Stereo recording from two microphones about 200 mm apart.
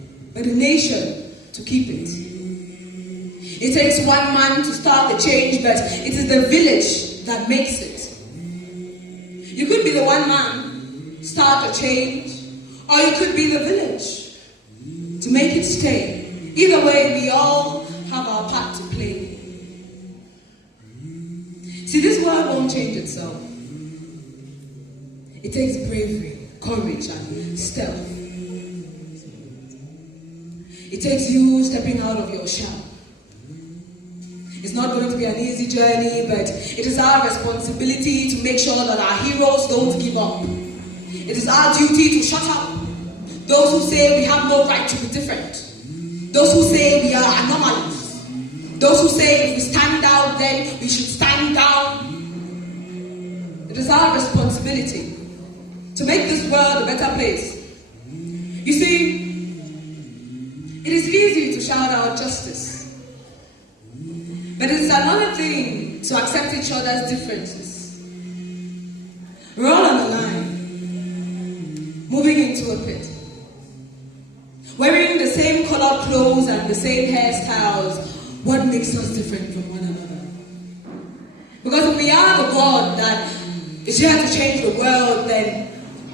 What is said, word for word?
but a nation to keep it. It takes one man to start the change, but it is the village that makes it. You could be the one man, start a change, or you could be the village to make it stay. Either way, we all have our part to play. See, this world won't change itself. It takes bravery, courage, and stealth. It takes you stepping out of your shell. It's not going to be an easy journey, but it is our responsibility to make sure that our heroes don't give up. It is our duty to shut up those who say we have no right to be different. Those who say we are anomalies. Those who say if we stand out, then we should stand down. It is our responsibility to make this world a better place. You see, it is easy to shout out justice. But it's another thing to accept each other's differences. We're all on the line, moving into a pit. Wearing the same colored clothes and the same hairstyles, what makes us different from one another? Because if we are the God that is here to change the world, then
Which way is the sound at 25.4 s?
55° left (ahead or behind).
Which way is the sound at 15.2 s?
55° left (ahead or behind).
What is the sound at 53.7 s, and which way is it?
Music, 55° left (ahead or behind).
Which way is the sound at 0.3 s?
55° left (ahead or behind).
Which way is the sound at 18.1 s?
55° left (ahead or behind).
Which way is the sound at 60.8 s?
55° left (ahead or behind).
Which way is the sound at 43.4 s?
55° left (ahead or behind).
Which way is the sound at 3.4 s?
55° left (ahead or behind).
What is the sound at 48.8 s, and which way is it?
Music, 55° left (ahead or behind).